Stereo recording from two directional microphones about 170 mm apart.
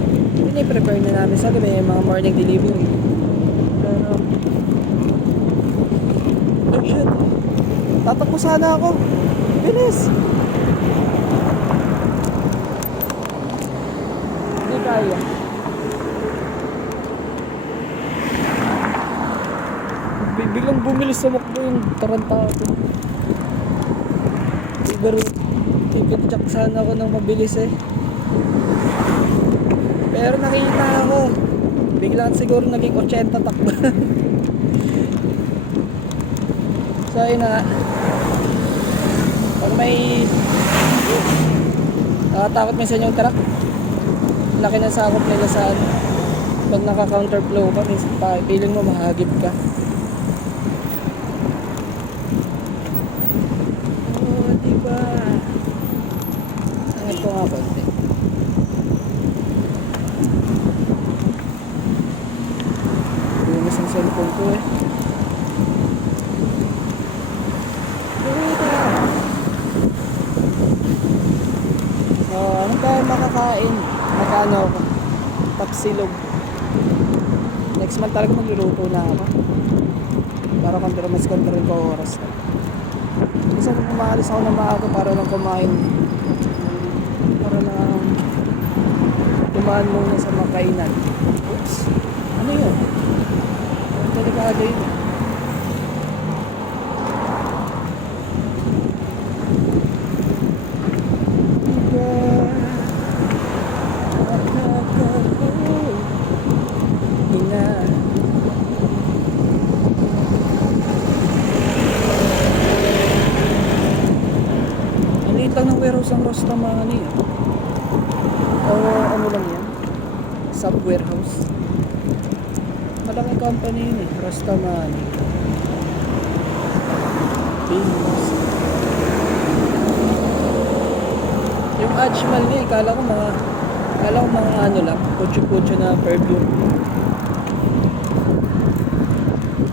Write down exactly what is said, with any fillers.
Piniprepare na namin sa gabi yung mga morning delivery. Pero, oh shit, tatakbo sana ako. Bilis! Hindi kaya. Biglang bumilis sa mukbo yung taranta ko. Pero, ipitjak sana ako ng mabilis eh. Pero nakita ako, biglang siguro naging eighty takbo. So yun na, pag may nakatakot minsan yung truck, laki na sakop nila sa ano, pag naka-counterflow ka, minsan pa, feeling mo mahagip ka. Oh, diba? Sangit ko nga konti. Bumas ang cellphone ko eh. So, ano tayo makakain? Magkano ako? Tapsilog. Next month talaga magluluto na ako. Para kontrol, mas kontrol ko oras. Isa kung kumaalis ako na maaga para lang kumain. Para lang kumain muna sa mga kainan. Oops. Ano yun? Ang delikado yun. Lang ng warehouse ang Rosta mga niya. O ano lang yan? Sub warehouse. Malaking company yun eh. Rosta Money. Famous. Yung Ajmal niya, kala ko mga kala ko mga ano lang, kutsu-kutsu na perfume.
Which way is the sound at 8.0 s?
20° right (ahead or behind).